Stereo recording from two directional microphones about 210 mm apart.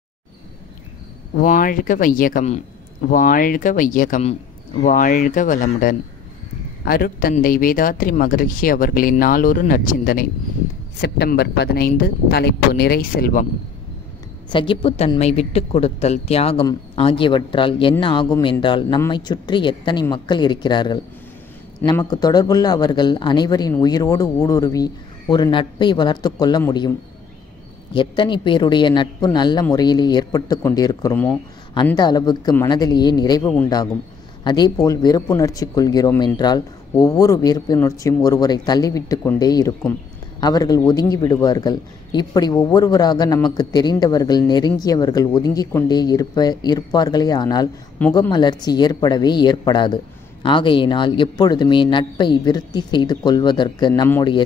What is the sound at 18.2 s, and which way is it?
Speech, 20° left (ahead or behind).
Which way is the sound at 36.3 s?
20° left (ahead or behind).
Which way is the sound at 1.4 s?
40° left (ahead or behind).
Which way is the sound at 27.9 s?
25° left (ahead or behind).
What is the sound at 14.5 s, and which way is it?
A woman's voice, 25° left (ahead or behind).